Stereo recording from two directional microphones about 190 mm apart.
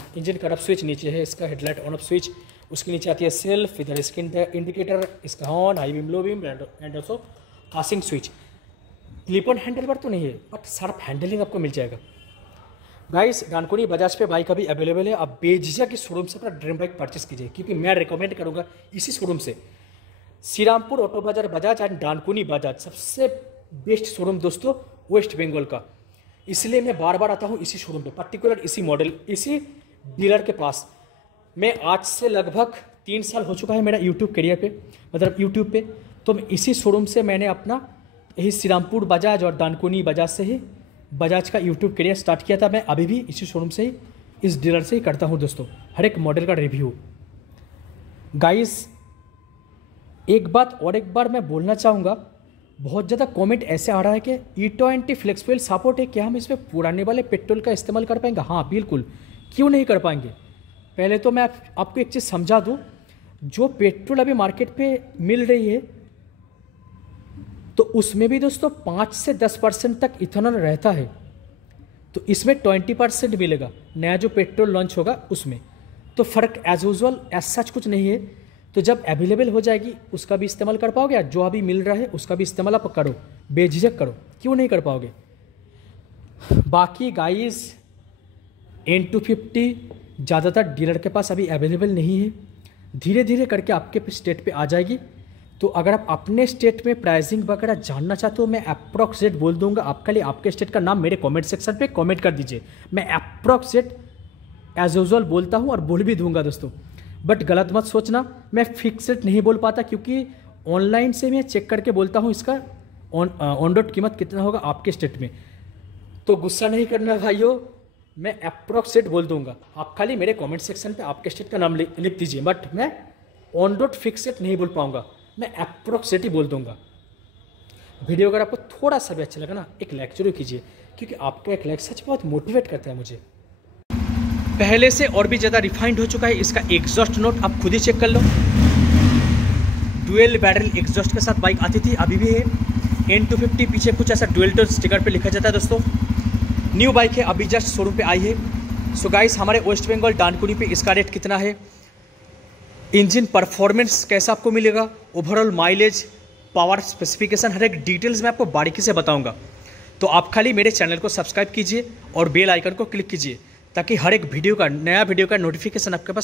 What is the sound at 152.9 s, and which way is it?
A man's voice, 15° left (ahead or behind).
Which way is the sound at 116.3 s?
15° left (ahead or behind).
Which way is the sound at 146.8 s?
10° left (ahead or behind).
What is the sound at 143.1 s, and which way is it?
A man's voice, 10° left (ahead or behind).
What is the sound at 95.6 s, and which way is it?
A man's voice, 20° left (ahead or behind).